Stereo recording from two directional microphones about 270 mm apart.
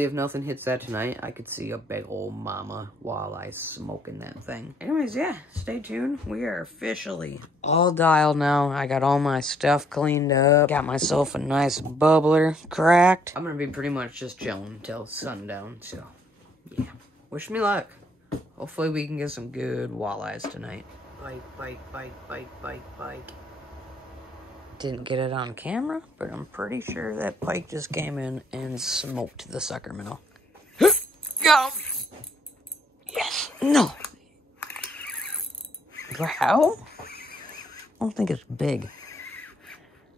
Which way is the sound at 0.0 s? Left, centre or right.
Centre.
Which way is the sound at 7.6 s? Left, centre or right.
Left.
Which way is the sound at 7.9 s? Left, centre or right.
Centre.